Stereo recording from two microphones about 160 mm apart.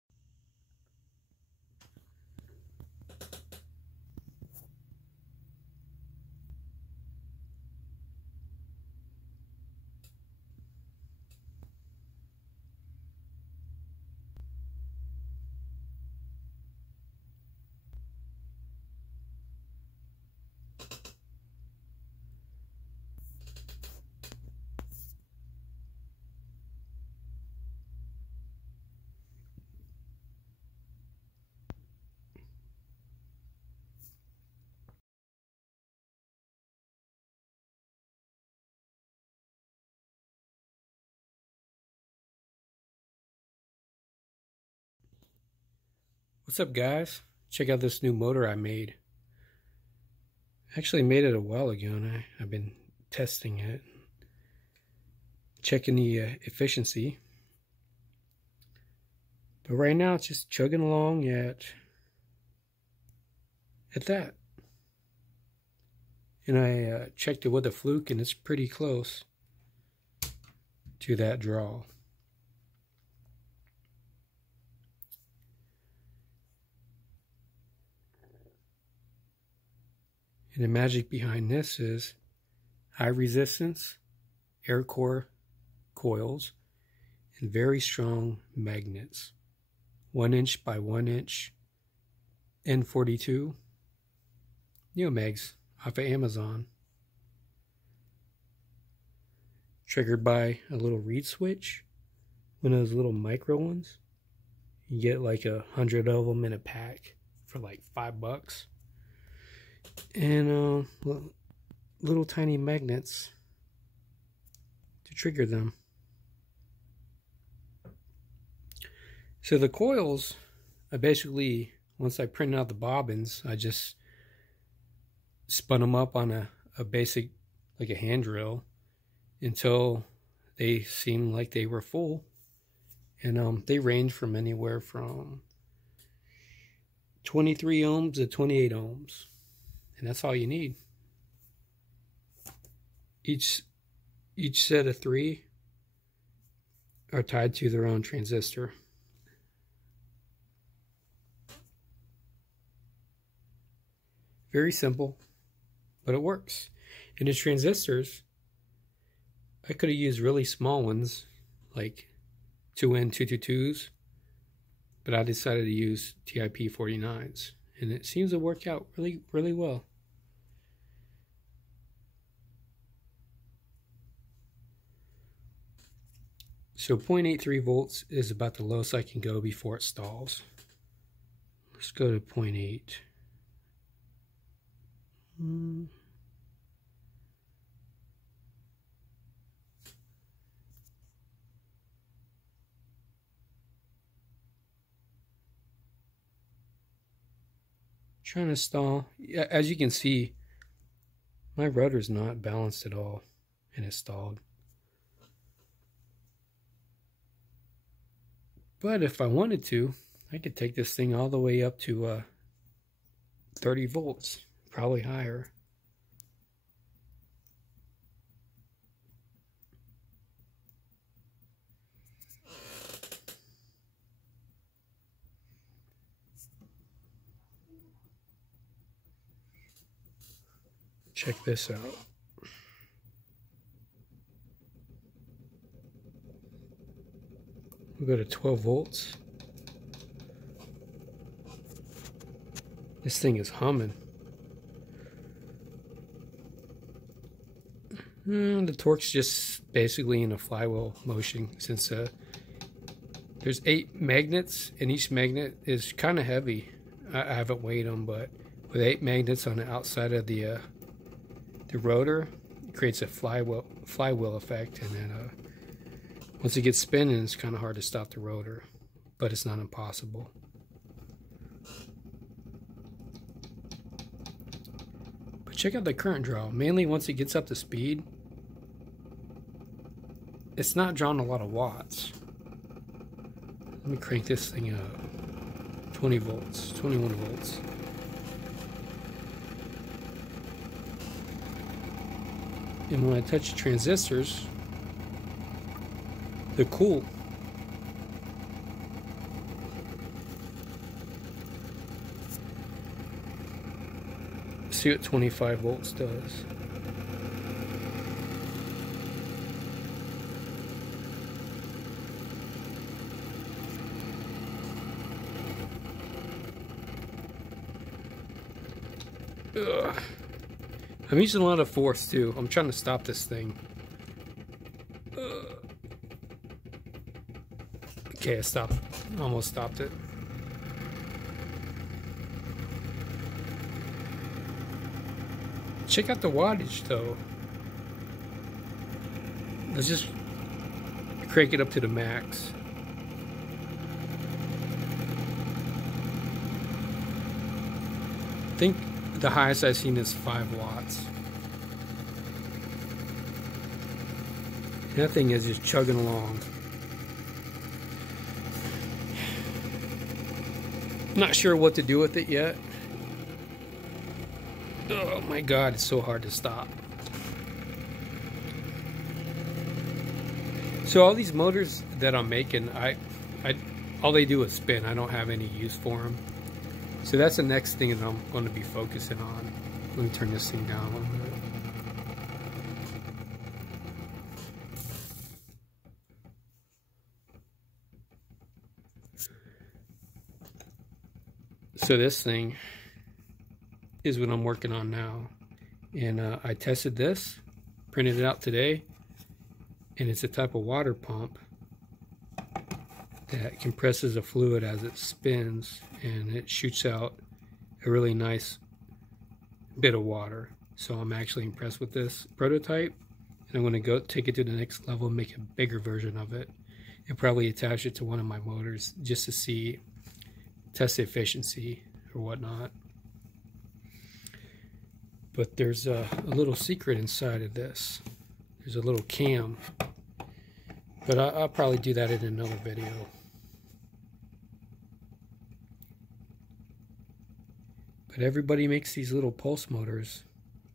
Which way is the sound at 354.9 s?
10° left (ahead or behind).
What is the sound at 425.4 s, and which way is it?
Speech, 5° left (ahead or behind).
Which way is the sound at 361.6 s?
20° left (ahead or behind).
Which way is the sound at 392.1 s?
5° left (ahead or behind).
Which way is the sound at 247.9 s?
Centre (ahead or behind).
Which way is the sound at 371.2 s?
20° left (ahead or behind).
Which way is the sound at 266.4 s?
5° left (ahead or behind).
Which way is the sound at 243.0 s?
Centre (ahead or behind).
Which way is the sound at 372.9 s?
15° left (ahead or behind).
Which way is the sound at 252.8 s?
15° left (ahead or behind).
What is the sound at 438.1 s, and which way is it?
Speech, centre (ahead or behind).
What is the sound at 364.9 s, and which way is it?
Speech, centre (ahead or behind).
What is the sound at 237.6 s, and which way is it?
Speech, centre (ahead or behind).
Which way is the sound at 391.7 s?
15° left (ahead or behind).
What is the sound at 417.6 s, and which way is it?
Speech, centre (ahead or behind).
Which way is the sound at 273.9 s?
20° right (ahead or behind).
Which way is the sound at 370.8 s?
10° left (ahead or behind).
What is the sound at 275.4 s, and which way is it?
Speech, centre (ahead or behind).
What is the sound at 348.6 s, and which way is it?
Speech, centre (ahead or behind).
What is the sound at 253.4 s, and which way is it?
Speech, centre (ahead or behind).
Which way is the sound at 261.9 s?
5° right (ahead or behind).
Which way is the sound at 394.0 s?
Centre (ahead or behind).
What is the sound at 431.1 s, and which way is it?
Speech, centre (ahead or behind).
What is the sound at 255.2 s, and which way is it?
Speech, 5° left (ahead or behind).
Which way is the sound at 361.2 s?
5° left (ahead or behind).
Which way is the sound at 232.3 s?
Centre (ahead or behind).